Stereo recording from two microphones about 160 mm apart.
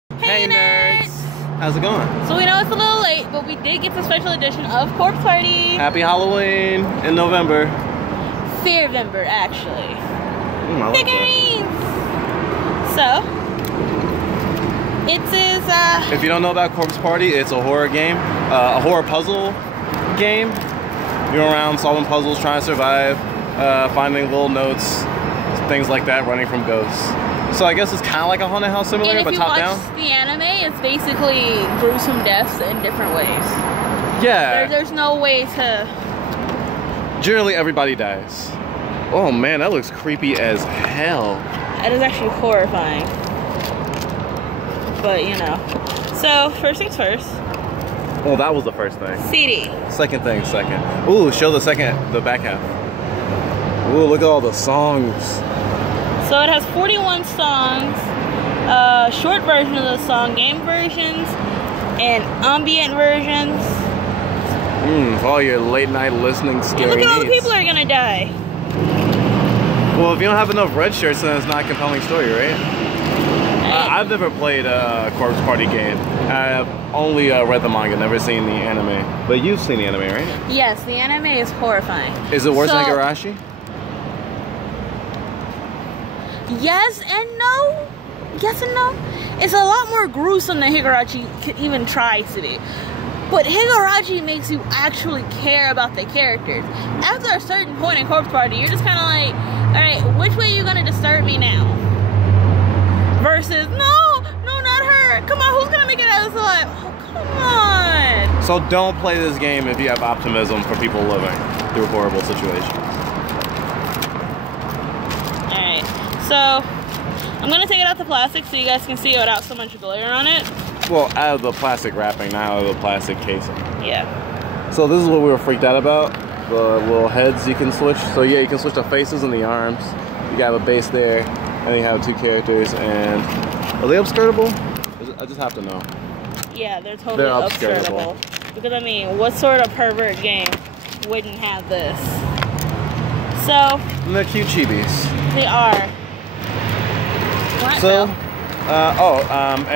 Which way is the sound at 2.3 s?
25° right (ahead or behind).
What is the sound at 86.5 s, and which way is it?
Speech, 25° right (ahead or behind).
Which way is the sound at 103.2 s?
30° right (ahead or behind).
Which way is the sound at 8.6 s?
25° right (ahead or behind).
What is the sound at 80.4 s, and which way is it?
Speech, 25° right (ahead or behind).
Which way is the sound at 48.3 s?
15° left (ahead or behind).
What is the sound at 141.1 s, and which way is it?
Speech, 35° right (ahead or behind).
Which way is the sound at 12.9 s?
25° right (ahead or behind).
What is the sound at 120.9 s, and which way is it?
Speech, 15° left (ahead or behind).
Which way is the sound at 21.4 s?
10° left (ahead or behind).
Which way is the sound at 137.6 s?
25° left (ahead or behind).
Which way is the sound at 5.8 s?
10° left (ahead or behind).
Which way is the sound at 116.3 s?
30° right (ahead or behind).